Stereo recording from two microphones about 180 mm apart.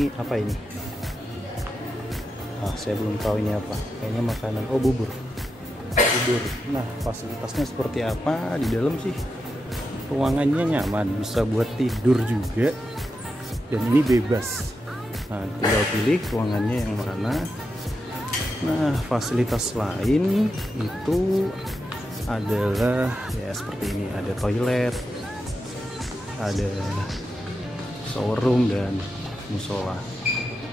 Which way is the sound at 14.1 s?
15° right (ahead or behind).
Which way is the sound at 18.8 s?
Centre (ahead or behind).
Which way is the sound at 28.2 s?
5° left (ahead or behind).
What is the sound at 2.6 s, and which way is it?
Speech, centre (ahead or behind).